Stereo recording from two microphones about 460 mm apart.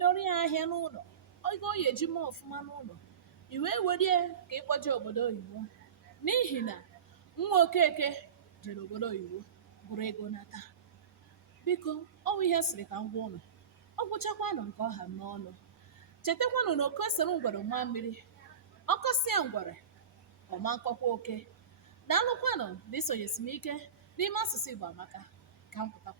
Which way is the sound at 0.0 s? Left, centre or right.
Left.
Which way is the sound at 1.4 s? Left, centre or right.
Left.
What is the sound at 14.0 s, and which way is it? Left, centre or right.
A woman's voice, left.